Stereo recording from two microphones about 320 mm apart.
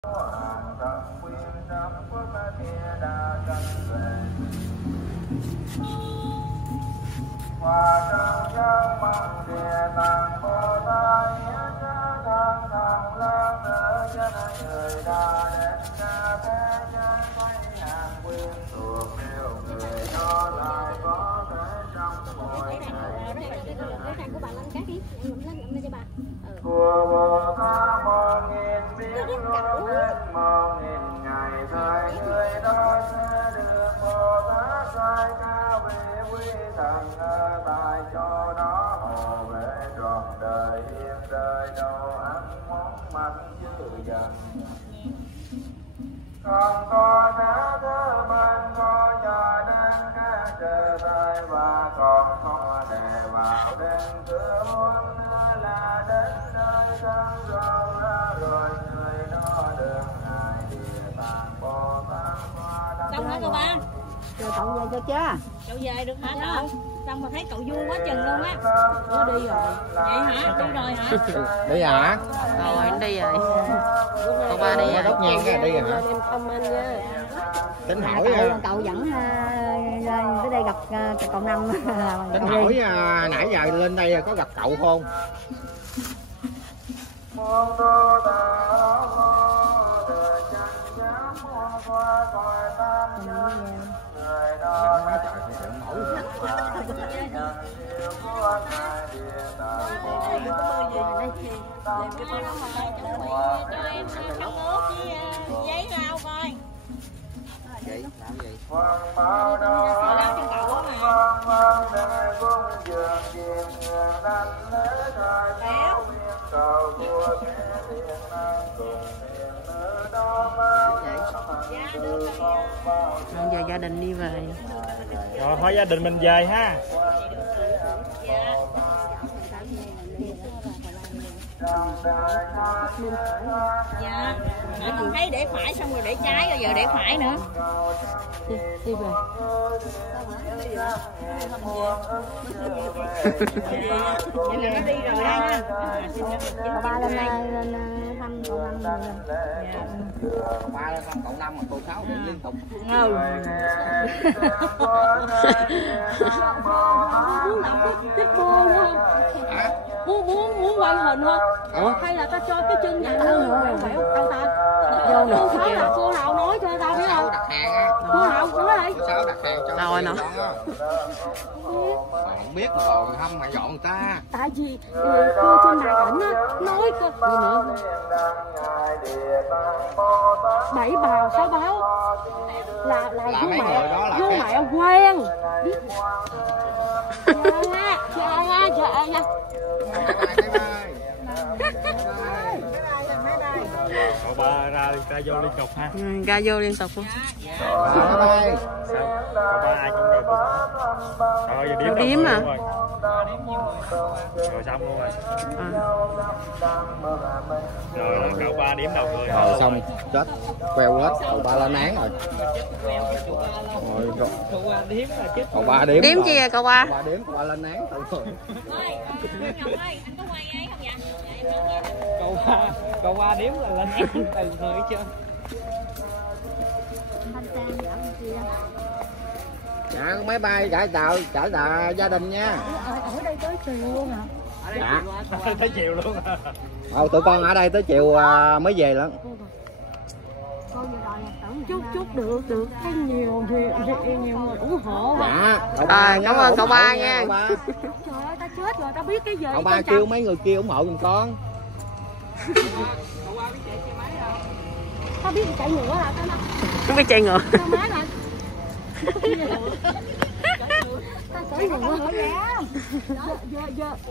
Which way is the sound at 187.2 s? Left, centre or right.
Centre.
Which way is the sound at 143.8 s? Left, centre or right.
Left.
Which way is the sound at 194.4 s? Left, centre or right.
Left.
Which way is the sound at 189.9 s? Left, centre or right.
Centre.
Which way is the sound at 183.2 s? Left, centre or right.
Left.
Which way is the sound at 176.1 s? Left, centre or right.
Centre.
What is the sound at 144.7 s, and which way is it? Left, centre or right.
Speech, centre.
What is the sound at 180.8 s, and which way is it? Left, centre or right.
A woman's voice, centre.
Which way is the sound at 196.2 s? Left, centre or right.
Centre.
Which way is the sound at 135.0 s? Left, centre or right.
Left.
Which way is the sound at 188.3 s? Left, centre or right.
Centre.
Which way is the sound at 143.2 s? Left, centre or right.
Centre.